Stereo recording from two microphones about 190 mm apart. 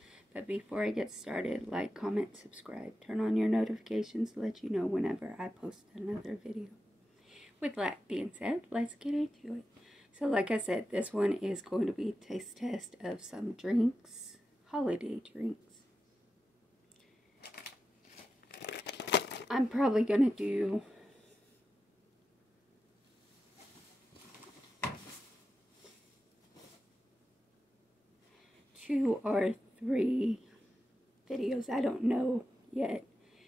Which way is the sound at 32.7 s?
5° right (ahead or behind).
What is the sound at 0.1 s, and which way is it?
A woman's voice, 5° right (ahead or behind).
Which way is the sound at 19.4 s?
Centre (ahead or behind).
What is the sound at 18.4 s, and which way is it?
Crumpling, 65° left (ahead or behind).